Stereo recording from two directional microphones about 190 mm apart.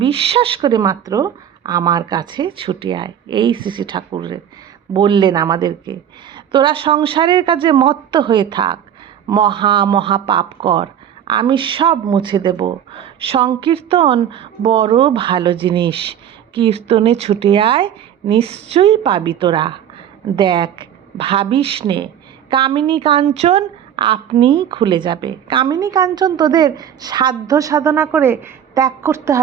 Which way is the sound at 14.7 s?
30° right (ahead or behind).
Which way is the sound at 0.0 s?
30° right (ahead or behind).